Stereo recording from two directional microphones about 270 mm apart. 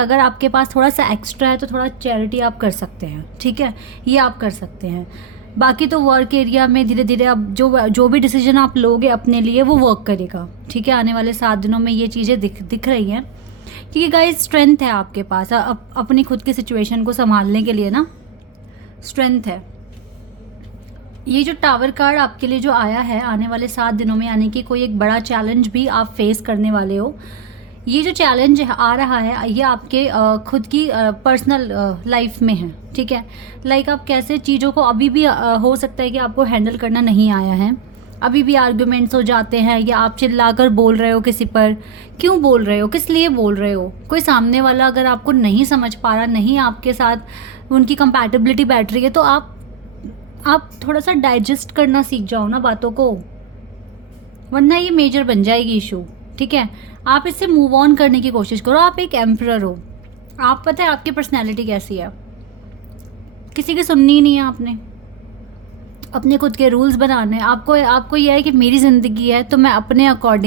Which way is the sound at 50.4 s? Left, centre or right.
Right.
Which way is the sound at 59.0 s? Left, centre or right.
Right.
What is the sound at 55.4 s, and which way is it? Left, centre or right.
A woman's voice, right.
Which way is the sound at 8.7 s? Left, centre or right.
Right.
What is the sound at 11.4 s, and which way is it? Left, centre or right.
A woman's voice, right.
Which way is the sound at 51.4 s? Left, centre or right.
Right.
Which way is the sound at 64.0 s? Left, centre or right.
Right.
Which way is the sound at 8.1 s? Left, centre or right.
Right.